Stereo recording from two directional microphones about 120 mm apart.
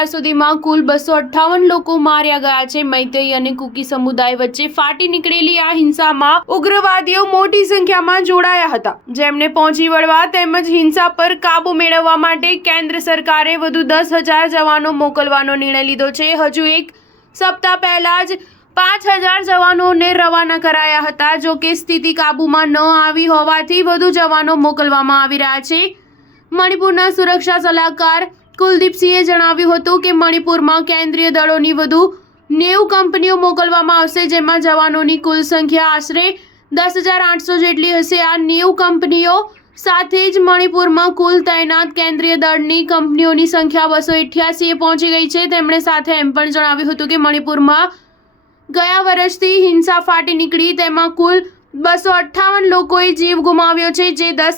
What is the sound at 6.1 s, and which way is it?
A woman's voice, 15° left (ahead or behind).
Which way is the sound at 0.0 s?
30° left (ahead or behind).